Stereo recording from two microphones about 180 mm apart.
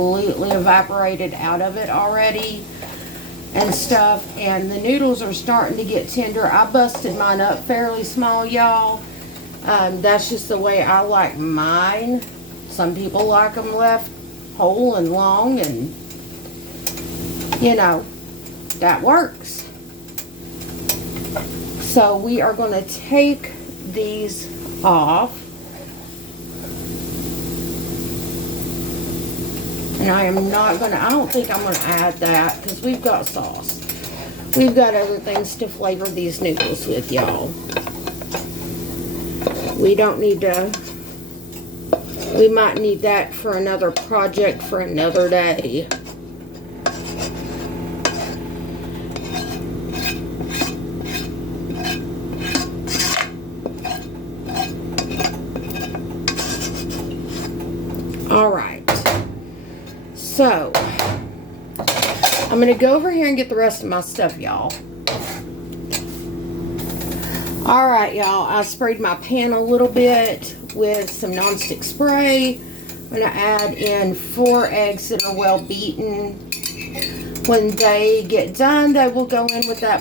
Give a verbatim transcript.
completely evaporated out of it already and stuff, and the noodles are starting to get tender. I busted mine up fairly small, y'all. Um, that's just the way I like mine. Some people like them left whole and long, and you know, that works. So we are going to take these off. And I am not going to, I don't think I'm going to add that because we've got sauce. We've got other things to flavor these noodles with, y'all. We don't need to, we might need that for another project for another day. All right. So, I'm going to go over here and get the rest of my stuff, y'all. Alright, y'all. I sprayed my pan a little bit with some nonstick spray. I'm going to add in four eggs that are well beaten. When they get done, they will go in with that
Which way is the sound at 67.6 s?
25° left (ahead or behind).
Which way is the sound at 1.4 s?
50° left (ahead or behind).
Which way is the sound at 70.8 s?
45° left (ahead or behind).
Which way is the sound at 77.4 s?
55° left (ahead or behind).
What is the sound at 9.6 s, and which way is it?
A woman's voice, 50° left (ahead or behind).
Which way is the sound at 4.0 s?
55° left (ahead or behind).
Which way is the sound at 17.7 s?
60° left (ahead or behind).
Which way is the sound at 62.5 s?
45° left (ahead or behind).